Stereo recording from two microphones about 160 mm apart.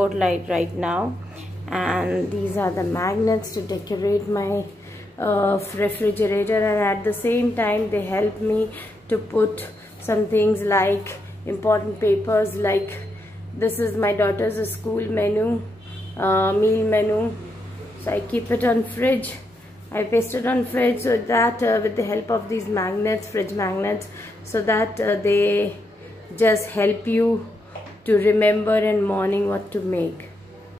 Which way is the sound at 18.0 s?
15° left (ahead or behind).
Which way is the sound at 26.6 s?
15° left (ahead or behind).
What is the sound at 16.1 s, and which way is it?
A woman's voice, 15° left (ahead or behind).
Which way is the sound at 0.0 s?
5° right (ahead or behind).